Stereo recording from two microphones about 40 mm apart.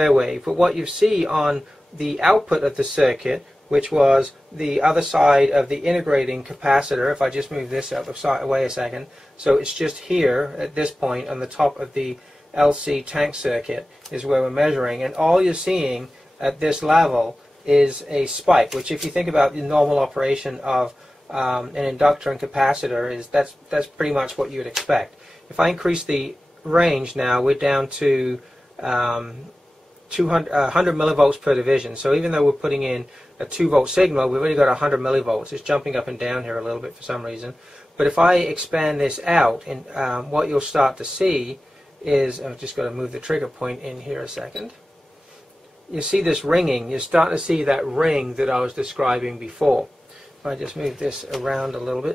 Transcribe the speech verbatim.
wave, but what you see on the output of the circuit, which was the other side of the integrating capacitor, if I just move this up away a second, so it's just here at this point on the top of the L C tank circuit is where we're measuring, and all you're seeing at this level is a spike, which if you think about the normal operation of um, an inductor and capacitor, is that's that's pretty much what you would expect. If I increase the range now, we're down to um, two hundred, uh, one hundred millivolts per division. So even though we're putting in a two volt signal, we've only got one hundred millivolts. It's jumping up and down here a little bit for some reason. But if I expand this out, and um, what you'll start to see is, I've just got to move the trigger point in here a second. You see this ringing. You're starting to see that ring that I was describing before. If I just move this around a little bit.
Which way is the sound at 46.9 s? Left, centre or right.
Right.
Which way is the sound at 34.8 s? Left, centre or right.
Centre.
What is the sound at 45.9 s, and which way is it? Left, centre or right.
Speech, right.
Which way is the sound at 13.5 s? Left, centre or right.
Centre.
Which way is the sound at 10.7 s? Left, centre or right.
Right.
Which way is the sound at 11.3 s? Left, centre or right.
Right.